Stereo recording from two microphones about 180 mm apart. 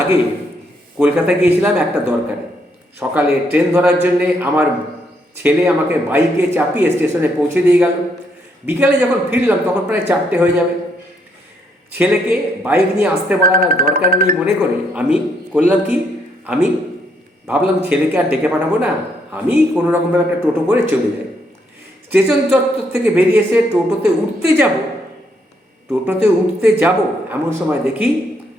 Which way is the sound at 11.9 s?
5° right (ahead or behind).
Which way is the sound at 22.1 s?
5° right (ahead or behind).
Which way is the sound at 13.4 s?
50° right (ahead or behind).